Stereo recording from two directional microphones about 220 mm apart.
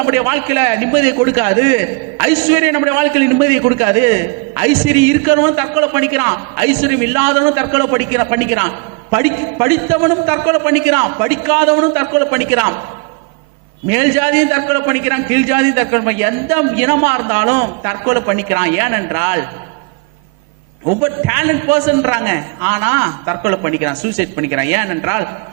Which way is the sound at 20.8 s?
25° right (ahead or behind).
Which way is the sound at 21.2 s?
15° right (ahead or behind).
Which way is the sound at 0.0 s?
15° right (ahead or behind).